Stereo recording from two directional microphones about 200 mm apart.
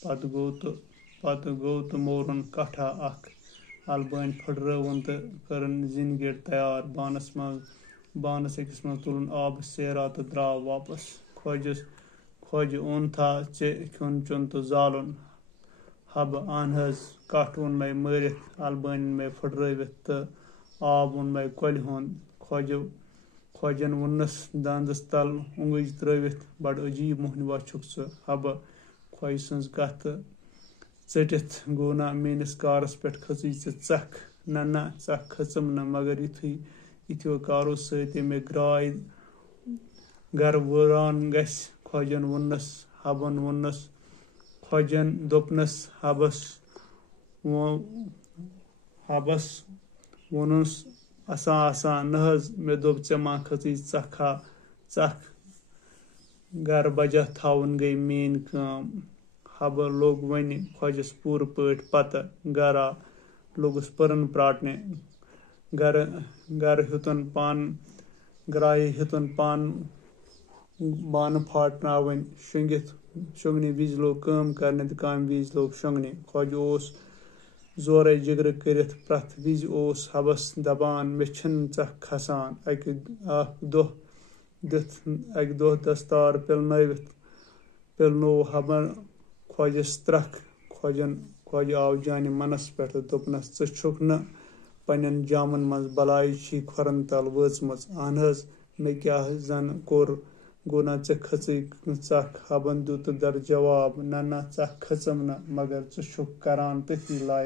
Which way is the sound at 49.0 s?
40° right (ahead or behind).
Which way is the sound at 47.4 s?
30° right (ahead or behind).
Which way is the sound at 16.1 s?
35° right (ahead or behind).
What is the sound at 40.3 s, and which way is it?
Speech, 35° right (ahead or behind).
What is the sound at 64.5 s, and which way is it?
Speech, 30° right (ahead or behind).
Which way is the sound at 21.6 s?
35° right (ahead or behind).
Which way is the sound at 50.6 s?
20° right (ahead or behind).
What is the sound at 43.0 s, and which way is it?
A man's voice, 35° right (ahead or behind).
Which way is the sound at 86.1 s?
30° right (ahead or behind).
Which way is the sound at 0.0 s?
35° right (ahead or behind).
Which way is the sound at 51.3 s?
35° right (ahead or behind).